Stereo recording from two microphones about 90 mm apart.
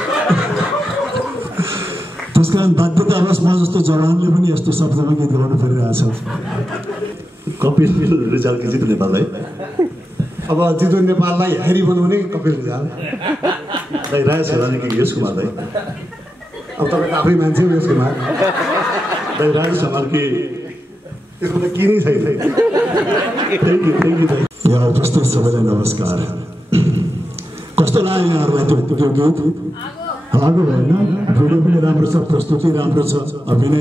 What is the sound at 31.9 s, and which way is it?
A man's voice, 30° right (ahead or behind).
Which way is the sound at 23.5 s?
30° right (ahead or behind).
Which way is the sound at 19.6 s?
25° right (ahead or behind).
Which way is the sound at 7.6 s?
25° right (ahead or behind).